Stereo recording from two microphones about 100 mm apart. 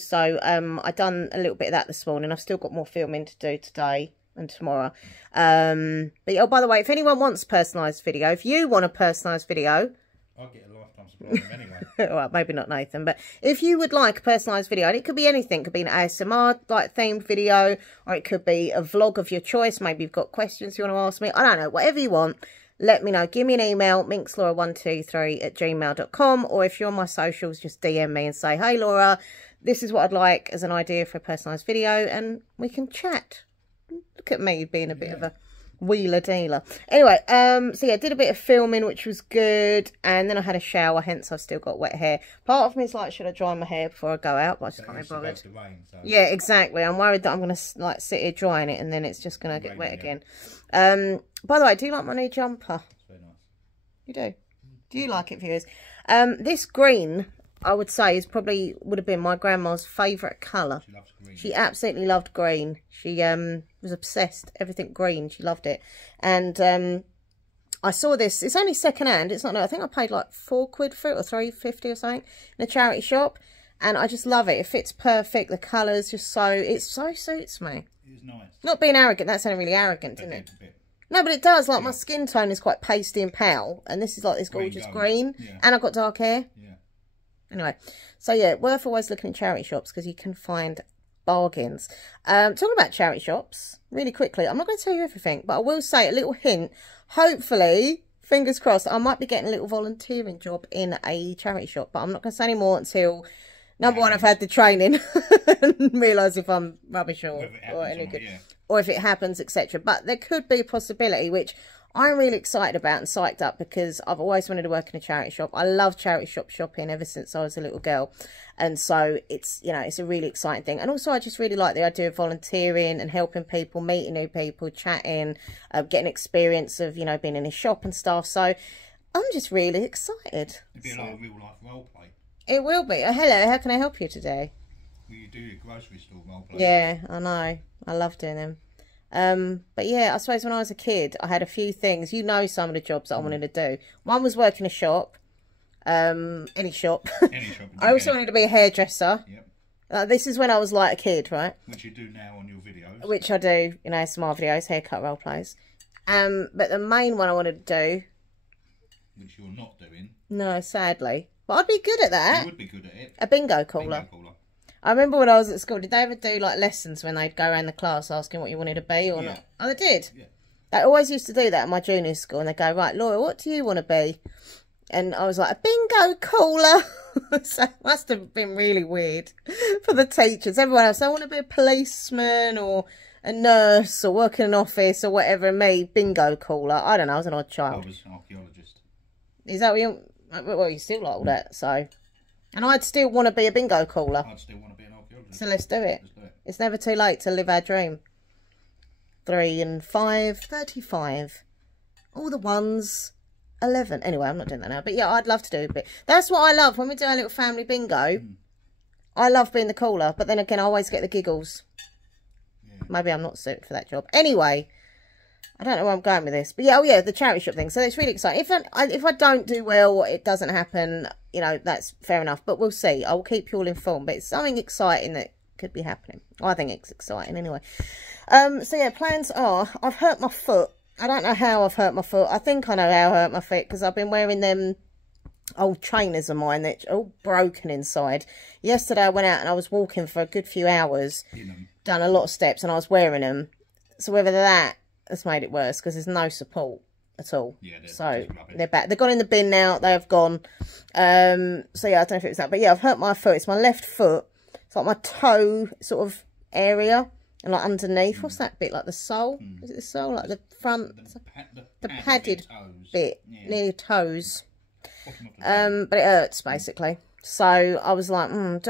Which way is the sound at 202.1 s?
35° left (ahead or behind).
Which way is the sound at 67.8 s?
30° left (ahead or behind).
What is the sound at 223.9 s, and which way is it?
Speech, 35° left (ahead or behind).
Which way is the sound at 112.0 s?
35° left (ahead or behind).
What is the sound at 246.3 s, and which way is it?
Speech, 45° left (ahead or behind).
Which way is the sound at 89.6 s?
35° left (ahead or behind).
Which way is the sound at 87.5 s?
35° left (ahead or behind).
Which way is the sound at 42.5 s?
5° left (ahead or behind).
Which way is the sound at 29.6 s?
15° left (ahead or behind).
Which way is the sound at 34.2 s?
35° left (ahead or behind).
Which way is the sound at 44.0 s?
20° left (ahead or behind).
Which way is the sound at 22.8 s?
20° left (ahead or behind).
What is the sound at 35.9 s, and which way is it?
Speech, 20° left (ahead or behind).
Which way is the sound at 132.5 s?
50° left (ahead or behind).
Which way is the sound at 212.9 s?
35° left (ahead or behind).